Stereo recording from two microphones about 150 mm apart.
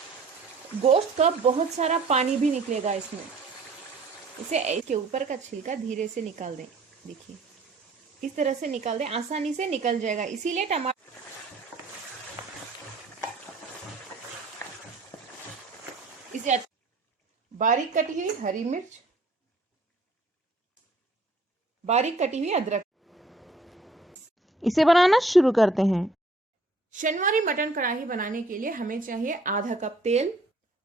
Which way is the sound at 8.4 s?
55° right (ahead or behind).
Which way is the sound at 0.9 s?
45° right (ahead or behind).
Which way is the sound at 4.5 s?
50° right (ahead or behind).